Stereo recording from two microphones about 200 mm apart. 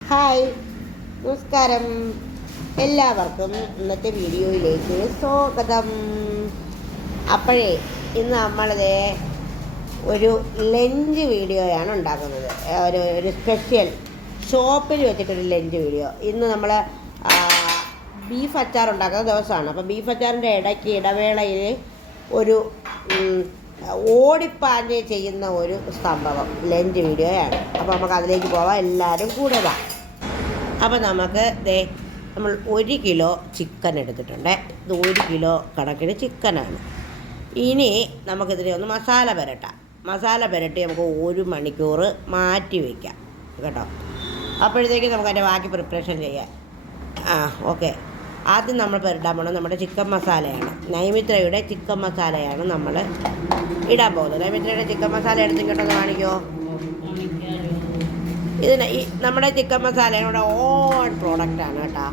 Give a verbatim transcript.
Hi, നമസ്കാരം. എല്ലാവർക്കും ഇന്നത്തെ വീഡിയോയിലേക്ക് സ്വാഗതം. അപ്പോഴേ ഇന്ന് നമ്മളിത് ഒരു ലഞ്ച് വീഡിയോയാണ് ഉണ്ടാക്കുന്നത്. ഒരു ഒരു സ്പെഷ്യൽ ഷോപ്പിൽ വെച്ചിട്ടൊരു ലഞ്ച് വീഡിയോ. ഇന്ന് നമ്മൾ ബീഫ് അച്ചാർ ഉണ്ടാക്കുന്ന ദിവസമാണ്. അപ്പോൾ ബീഫ് അച്ചാറിൻ്റെ ഇടയ്ക്ക് ഇടവേളയിൽ ഒരു ഓടിപ്പാഞ്ഞ് ചെയ്യുന്ന ഒരു സംഭവം ലഞ്ച് വീഡിയോയാണ്. അപ്പോൾ നമുക്ക് അതിലേക്ക് പോവാം. എല്ലാവരും കൂടെ വാ. അപ്പോൾ നമുക്ക് ദേ നമ്മൾ ഒരു കിലോ ചിക്കൻ എടുത്തിട്ടുണ്ട്. ഇത് ഒരു കിലോ കണക്കിന് ചിക്കനാണ്. ഇനി നമുക്കിതിനെ ഒന്ന് മസാല പുരട്ടാം. മസാല പുരട്ടി നമുക്ക് ഒരു മണിക്കൂർ മാറ്റി വയ്ക്കാം കേട്ടോ. അപ്പോഴത്തേക്ക് നമുക്ക് അതിൻ്റെ ബാക്കി പ്രിപ്പറേഷൻ ചെയ്യാം. ആ ഓക്കെ. ആദ്യം നമ്മൾ പുരട്ടാൻ പോകണം നമ്മുടെ ചിക്കൻ മസാലയാണ്. നൈമിത്രയുടെ ചിക്കൻ മസാലയാണ് നമ്മൾ ഇടാൻ പോകുന്നത്. നൈമിത്രയുടെ ചിക്കൻ മസാല എടുത്തിങ്ങോട്ടൊന്ന് കാണിക്കുമോ? ഇതിന് ഈ നമ്മുടെ ചിക്കൻ മസാലയുടെ ഓൺ പ്രോഡക്റ്റാണ് കേട്ടോ.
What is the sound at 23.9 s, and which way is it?
A woman's voice, 20° left (ahead or behind).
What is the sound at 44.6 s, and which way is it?
A woman's voice, 35° right (ahead or behind).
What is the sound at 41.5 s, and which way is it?
A woman's voice, 25° right (ahead or behind).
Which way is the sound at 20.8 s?
25° left (ahead or behind).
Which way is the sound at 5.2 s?
10° left (ahead or behind).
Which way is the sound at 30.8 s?
30° right (ahead or behind).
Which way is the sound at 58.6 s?
20° right (ahead or behind).